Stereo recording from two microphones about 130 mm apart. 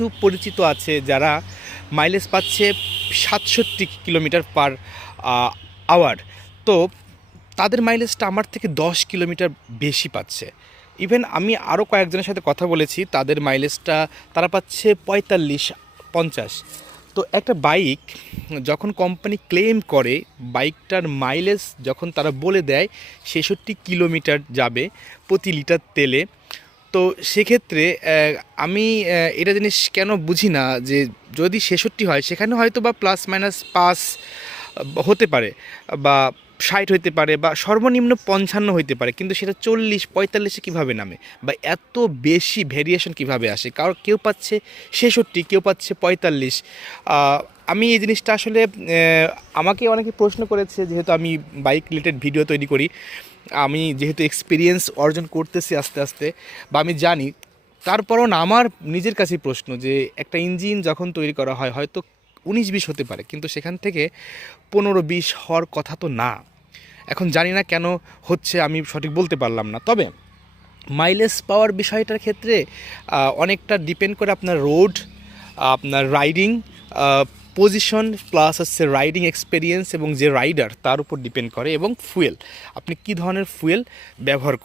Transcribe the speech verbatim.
পরিচিত আছে যারা মাইলেজ পাচ্ছে সাতষট্টি কিলোমিটার পার আওয়ার, তো তাদের মাইলেজটা আমার থেকে দশ কিলোমিটার বেশি পাচ্ছে। ইভেন আমি আরও কয়েকজনের সাথে কথা বলেছি, তাদের মাইলেজটা তারা পাচ্ছে পঁয়তাল্লিশ পঞ্চাশ। তো একটা বাইক যখন কোম্পানি ক্লেম করে, বাইকটার মাইলেজ যখন তারা বলে দেয় ছেষট্টি কিলোমিটার যাবে প্রতি লিটার তেলে, তো সেক্ষেত্রে আমি এটা জিনিস কেন বুঝি না যে যদি ছেষট্টি হয় সেখানে হয়তো বা প্লাস মাইনাস পাঁচ হতে পারে বা ষাট হইতে পারে বা সর্বনিম্ন পঞ্চান্ন হইতে পারে, কিন্তু সেটা চল্লিশ পঁয়তাল্লিশে কীভাবে নামে বা এত বেশি ভেরিয়েশন কিভাবে আসে? কারণ কেউ পাচ্ছে ছেষট্টি, কেউ পাচ্ছে পঁয়তাল্লিশ। আমি এই জিনিসটা আসলে আমাকে অনেকে প্রশ্ন করেছে, যেহেতু আমি বাইক রিলেটেড ভিডিও তৈরি করি, আমি যেহেতু এক্সপিরিয়েন্স অর্জন করতেছি আস্তে আস্তে বা আমি জানি, তারপরও না আমার নিজের কাছেই প্রশ্ন যে একটা ইঞ্জিন যখন তৈরি করা হয় হয়তো উনিশ বিশ হতে পারে, কিন্তু সেখান থেকে পনেরো বিশ হওয়ার কথা তো না। এখন জানি না কেন হচ্ছে, আমি সঠিক বলতে পারলাম না। তবে মাইলেজ পাওয়ার বিষয়টার ক্ষেত্রে অনেকটা ডিপেন্ড করে আপনার রোড, আপনার রাইডিং পজিশন, প্লাস হচ্ছে রাইডিং এক্সপিরিয়েন্স এবং যে রাইডার তার উপর ডিপেন্ড করে, এবং ফুয়েল, আপনি কী ধরনের ফুয়েল ব্যবহার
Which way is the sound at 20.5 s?
Centre (ahead or behind).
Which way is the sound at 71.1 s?
20° left (ahead or behind).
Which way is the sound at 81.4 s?
5° left (ahead or behind).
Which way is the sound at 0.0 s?
15° left (ahead or behind).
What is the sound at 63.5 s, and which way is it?
Speech, 5° left (ahead or behind).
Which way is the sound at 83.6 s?
15° right (ahead or behind).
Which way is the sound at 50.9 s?
20° left (ahead or behind).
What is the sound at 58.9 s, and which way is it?
Speech, 20° left (ahead or behind).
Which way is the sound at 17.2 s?
20° left (ahead or behind).